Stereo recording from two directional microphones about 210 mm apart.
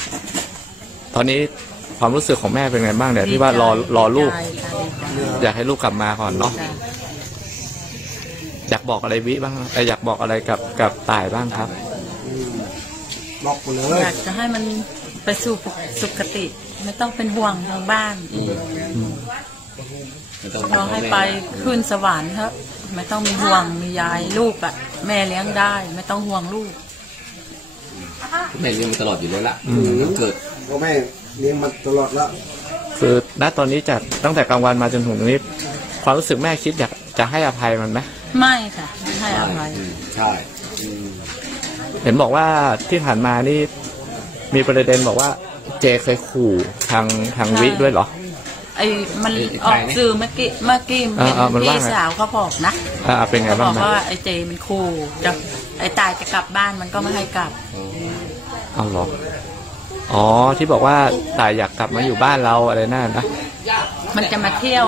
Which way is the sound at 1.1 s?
5° right (ahead or behind).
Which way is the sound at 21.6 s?
Centre (ahead or behind).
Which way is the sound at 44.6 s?
10° right (ahead or behind).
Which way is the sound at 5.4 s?
Centre (ahead or behind).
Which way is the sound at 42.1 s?
5° right (ahead or behind).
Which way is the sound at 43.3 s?
10° right (ahead or behind).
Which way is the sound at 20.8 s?
Centre (ahead or behind).